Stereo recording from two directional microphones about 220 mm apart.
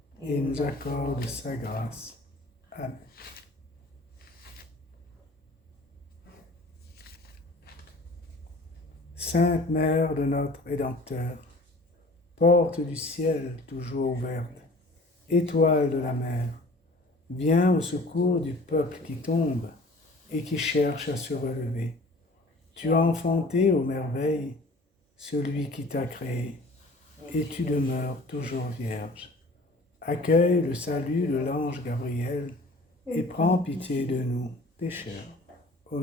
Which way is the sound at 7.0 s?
45° left (ahead or behind).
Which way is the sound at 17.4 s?
40° left (ahead or behind).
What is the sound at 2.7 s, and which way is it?
Speech, 40° left (ahead or behind).